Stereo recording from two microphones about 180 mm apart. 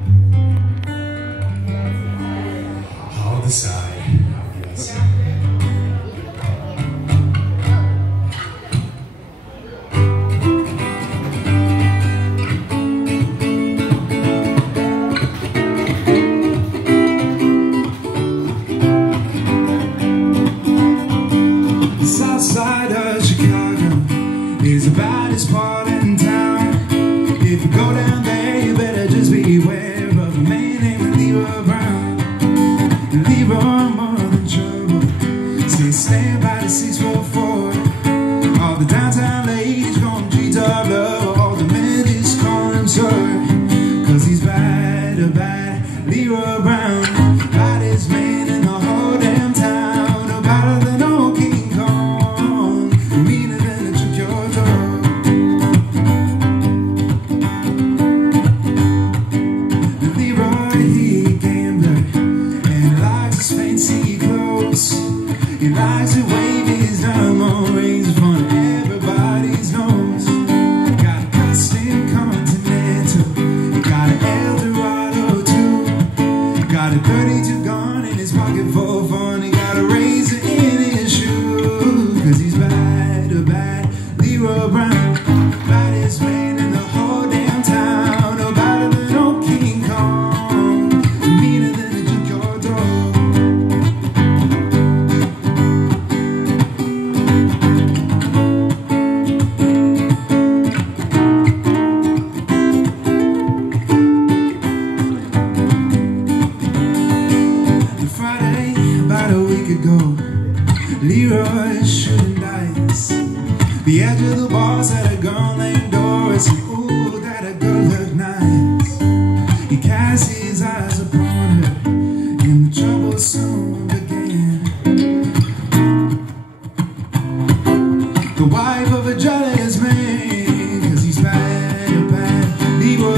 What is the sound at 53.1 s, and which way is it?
Music, 25° right (ahead or behind).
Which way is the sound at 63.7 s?
30° right (ahead or behind).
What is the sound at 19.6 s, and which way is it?
Music, 40° right (ahead or behind).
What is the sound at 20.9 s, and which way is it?
Music, 20° right (ahead or behind).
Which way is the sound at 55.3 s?
25° right (ahead or behind).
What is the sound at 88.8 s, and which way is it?
Music, 25° right (ahead or behind).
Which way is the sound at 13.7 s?
65° right (ahead or behind).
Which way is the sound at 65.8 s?
30° right (ahead or behind).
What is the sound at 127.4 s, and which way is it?
Music, 30° right (ahead or behind).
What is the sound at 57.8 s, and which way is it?
Music, 30° right (ahead or behind).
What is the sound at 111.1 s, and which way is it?
Music, 25° right (ahead or behind).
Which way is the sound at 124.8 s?
25° right (ahead or behind).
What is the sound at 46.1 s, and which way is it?
Music, 25° right (ahead or behind).